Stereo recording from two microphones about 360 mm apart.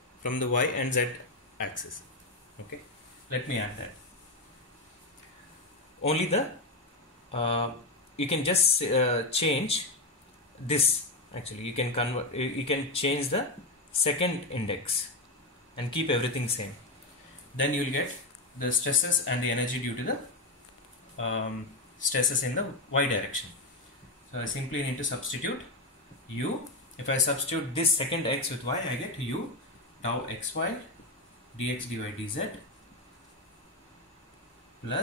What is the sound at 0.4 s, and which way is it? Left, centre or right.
Speech, left.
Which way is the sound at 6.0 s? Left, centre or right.
Centre.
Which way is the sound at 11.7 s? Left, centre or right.
Centre.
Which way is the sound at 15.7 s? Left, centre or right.
Centre.